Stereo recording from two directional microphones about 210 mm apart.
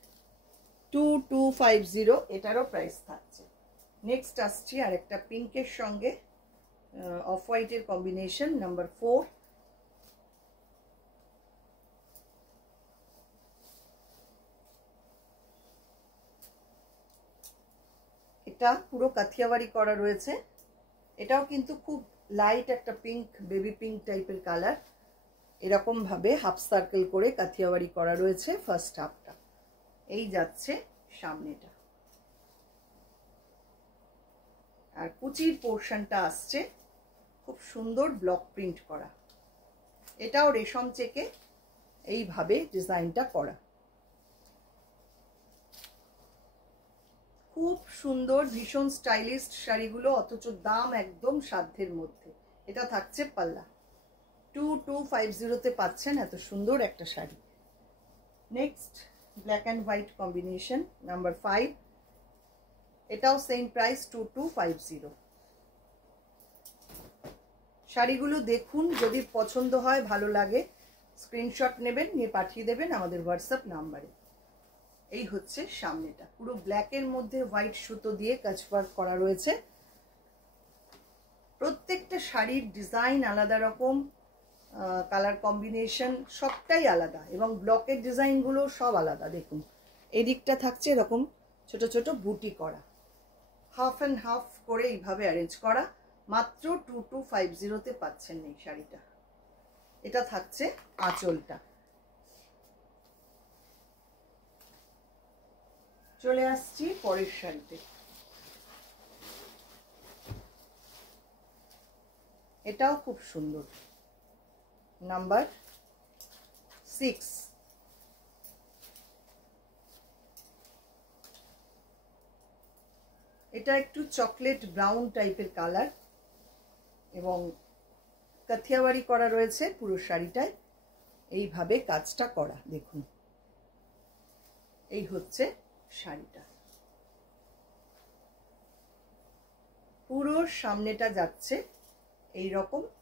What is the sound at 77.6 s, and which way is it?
Speech, 15° right (ahead or behind).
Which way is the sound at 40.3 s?
10° right (ahead or behind).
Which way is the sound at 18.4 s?
15° right (ahead or behind).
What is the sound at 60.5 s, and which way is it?
Speech, 10° right (ahead or behind).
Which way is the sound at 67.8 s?
15° right (ahead or behind).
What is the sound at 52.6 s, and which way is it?
Speech, 10° right (ahead or behind).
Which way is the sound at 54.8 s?
15° right (ahead or behind).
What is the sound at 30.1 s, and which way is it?
Speech, 10° right (ahead or behind).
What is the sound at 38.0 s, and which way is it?
Speech, 10° right (ahead or behind).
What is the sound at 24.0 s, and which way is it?
Speech, 15° right (ahead or behind).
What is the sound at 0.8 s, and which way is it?
Speech, 30° right (ahead or behind).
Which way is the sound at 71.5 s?
15° right (ahead or behind).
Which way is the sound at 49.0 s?
10° right (ahead or behind).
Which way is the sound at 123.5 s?
15° right (ahead or behind).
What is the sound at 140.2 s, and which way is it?
Speech, 15° right (ahead or behind).